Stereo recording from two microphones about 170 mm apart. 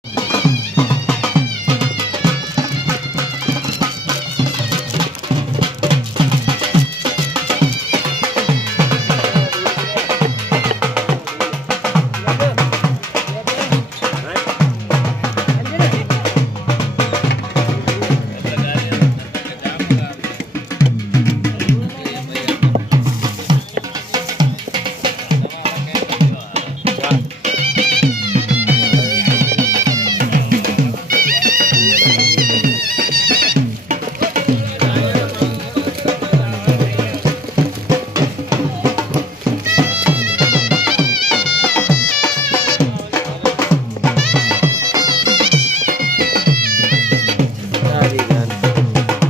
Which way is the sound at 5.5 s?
30° right (ahead or behind).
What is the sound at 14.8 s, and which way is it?
Music, 15° left (ahead or behind).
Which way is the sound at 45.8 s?
60° right (ahead or behind).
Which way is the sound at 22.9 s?
25° right (ahead or behind).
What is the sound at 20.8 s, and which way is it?
Music, 15° left (ahead or behind).